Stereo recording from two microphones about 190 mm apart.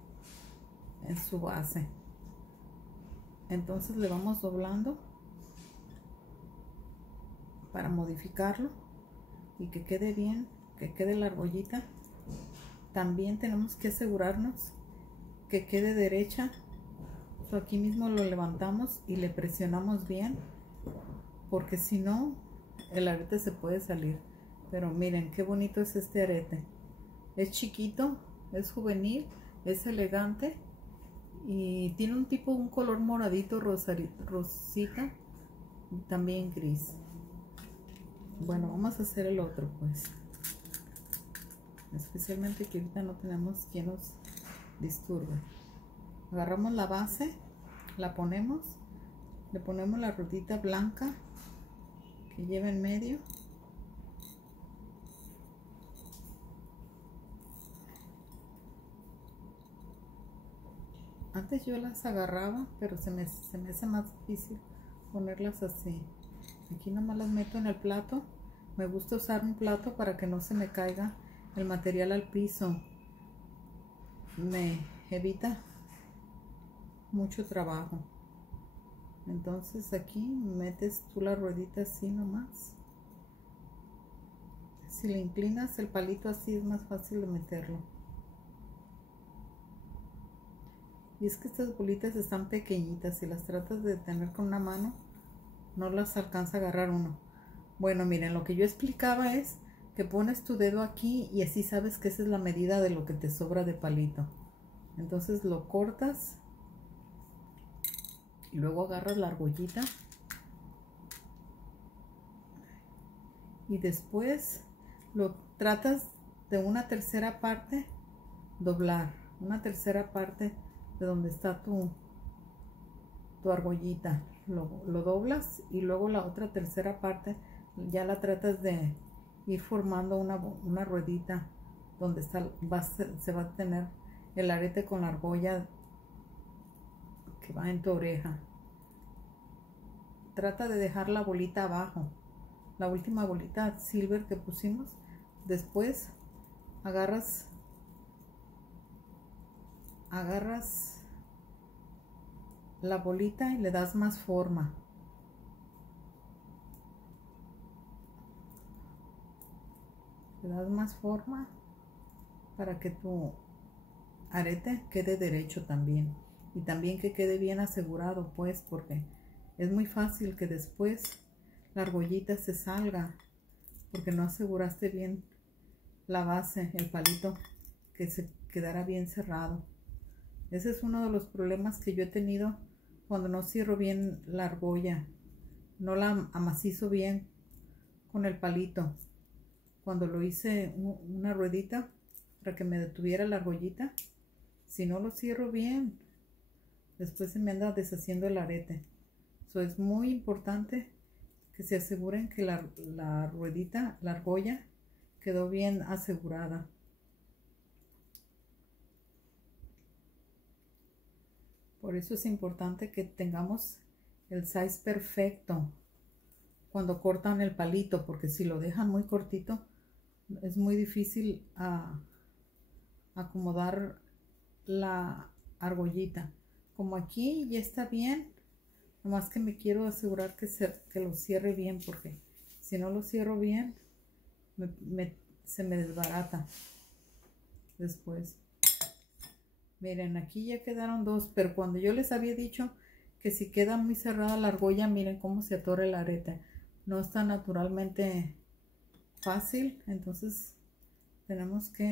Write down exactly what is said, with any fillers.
en su base. Entonces le vamos doblando para modificarlo y que quede bien, que quede la argollita. También tenemos que asegurarnos que quede derecha. So, aquí mismo lo levantamos y le presionamos bien, porque si no el arete se puede salir. Pero miren qué bonito es este arete. Es chiquito, es juvenil, es elegante y tiene un tipo, un color moradito, rosarito, rosita y también gris. Bueno, vamos a hacer el otro pues. Especialmente que ahorita no tenemos quien nos disturbe. Agarramos la base, la ponemos, le ponemos la rutita blanca que lleva en medio. Antes yo las agarraba, pero se me, se me hace más difícil ponerlas así. Aquí nomás las meto en el plato. Me gusta usar un plato para que no se me caiga el material al piso. Me evita mucho trabajo. Entonces aquí metes tú la ruedita así nomás. Si le inclinas el palito así es más fácil de meterlo. Y es que estas bolitas están pequeñitas, si las tratas de tener con una mano no las alcanza a agarrar uno. Bueno, miren, lo que yo explicaba es que pones tu dedo aquí y así sabes que esa es la medida de lo que te sobra de palito. Entonces lo cortas y luego agarras la argollita y después lo tratas de una tercera parte doblar, una tercera parte de donde está tu, tu argollita. Lo, lo doblas y luego la otra tercera parte ya la tratas de ir formando una, una ruedita donde está, va, se va a tener el arete con la argolla que va en tu oreja. Trata de dejar la bolita abajo, la última bolita silver que pusimos. Después agarras agarras la bolita y le das más forma. Le das más forma para que tu arete quede derecho también. Y también que quede bien asegurado, pues, porque es muy fácil que después la argollita se salga porque no aseguraste bien la base, el palito, que se quedara bien cerrado. Ese es uno de los problemas que yo he tenido cuando no cierro bien la argolla. No la amacizo bien con el palito. Cuando lo hice una ruedita para que me detuviera la argollita, si no lo cierro bien, después se me anda deshaciendo el arete. So, es muy importante que se aseguren que la, la ruedita, la argolla, quedó bien asegurada. Por eso es importante que tengamos el size perfecto cuando cortan el palito, porque si lo dejan muy cortito, es muy difícil a, acomodar la argollita. Como aquí ya está bien, nomás que me quiero asegurar que, se, que lo cierre bien, porque si no lo cierro bien, me, me, se me desbarata después. Miren, aquí ya quedaron dos, pero cuando yo les había dicho que si queda muy cerrada la argolla, miren cómo se atora el arete. No está naturalmente fácil, entonces tenemos que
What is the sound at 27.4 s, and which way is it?
Speech, 20° right (ahead or behind).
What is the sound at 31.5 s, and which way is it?
Speech, 20° right (ahead or behind).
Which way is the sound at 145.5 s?
15° right (ahead or behind).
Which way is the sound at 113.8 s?
15° right (ahead or behind).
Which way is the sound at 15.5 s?
15° right (ahead or behind).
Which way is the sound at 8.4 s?
20° right (ahead or behind).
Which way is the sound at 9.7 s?
15° right (ahead or behind).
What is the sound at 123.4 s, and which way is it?
Speech, 20° right (ahead or behind).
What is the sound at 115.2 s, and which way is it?
A woman's voice, 20° right (ahead or behind).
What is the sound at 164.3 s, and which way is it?
Speech, 15° right (ahead or behind).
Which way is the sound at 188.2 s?
15° right (ahead or behind).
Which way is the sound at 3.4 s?
15° right (ahead or behind).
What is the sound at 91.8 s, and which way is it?
A woman's voice, 20° right (ahead or behind).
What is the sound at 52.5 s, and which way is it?
A woman's voice, 20° right (ahead or behind).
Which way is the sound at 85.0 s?
20° right (ahead or behind).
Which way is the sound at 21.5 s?
20° right (ahead or behind).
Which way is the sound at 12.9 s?
20° right (ahead or behind).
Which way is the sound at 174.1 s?
15° right (ahead or behind).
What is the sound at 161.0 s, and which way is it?
Speech, 25° right (ahead or behind).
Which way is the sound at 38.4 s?
20° right (ahead or behind).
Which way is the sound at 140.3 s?
15° right (ahead or behind).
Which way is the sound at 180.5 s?
15° right (ahead or behind).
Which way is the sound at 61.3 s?
20° right (ahead or behind).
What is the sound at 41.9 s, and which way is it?
Speech, 20° right (ahead or behind).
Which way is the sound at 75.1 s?
15° right (ahead or behind).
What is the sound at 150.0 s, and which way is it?
Speech, 15° right (ahead or behind).